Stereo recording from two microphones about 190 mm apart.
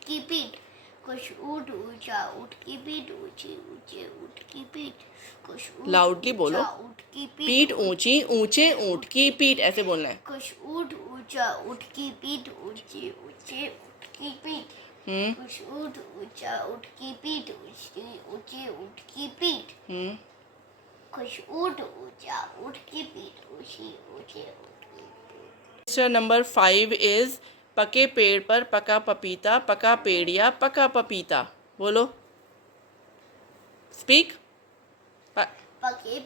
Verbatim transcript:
की पीठ, कुछ ऊंट ऊंचा ऊंट की पीठ, ऊंची ऊंचे ऊंट की पीठ, कुछ लाउडली बोलो, ऊंट की पीठ ऊंची, ऊंचे ऊंट की पीठ, ऐसे बोलना है। कुछ ऊंट ऊंचा ऊंट की पीठ, ऊंची ऊंचे ऊंट की पीठ, कुछ ऊंट ऊंचा ऊंट की पीठ, ऊंची ऊंचे ऊंट की पीठ, कुछ ऊंट ऊंचा ऊंट की पीठ, ऊंची ऊंचे ऊंट की पीठ। नंबर फाइव इज पके पेड़ पर पका पपीता, पका पेड़ या पका पपीता, बोलो, स्पीक। पके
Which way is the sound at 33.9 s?
35° left (ahead or behind).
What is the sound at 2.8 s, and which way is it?
A man's voice, 40° left (ahead or behind).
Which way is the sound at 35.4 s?
30° left (ahead or behind).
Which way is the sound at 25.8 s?
30° left (ahead or behind).